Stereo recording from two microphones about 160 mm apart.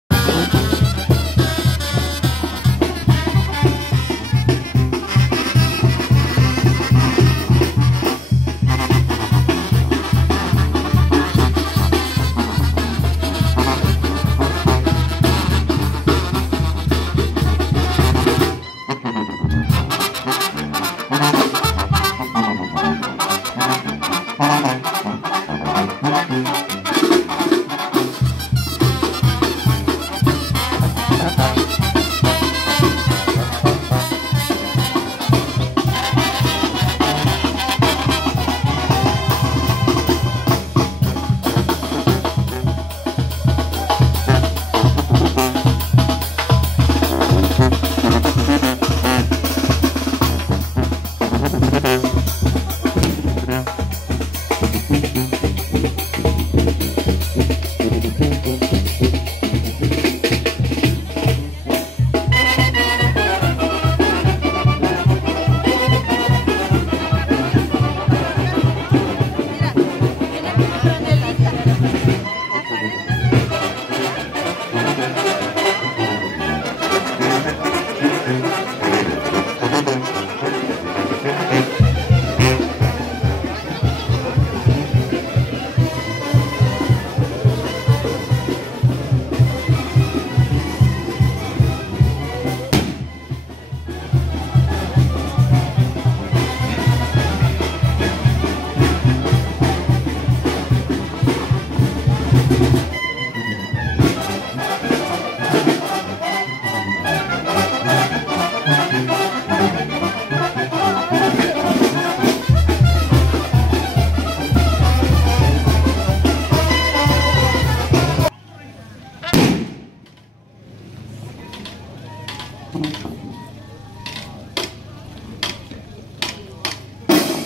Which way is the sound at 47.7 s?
10° left (ahead or behind).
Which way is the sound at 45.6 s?
5° left (ahead or behind).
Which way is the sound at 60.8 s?
45° left (ahead or behind).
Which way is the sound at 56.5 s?
40° left (ahead or behind).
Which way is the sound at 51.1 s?
5° left (ahead or behind).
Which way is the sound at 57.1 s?
60° left (ahead or behind).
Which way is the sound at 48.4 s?
10° right (ahead or behind).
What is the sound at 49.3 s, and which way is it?
Drum, 20° left (ahead or behind).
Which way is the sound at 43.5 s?
5° left (ahead or behind).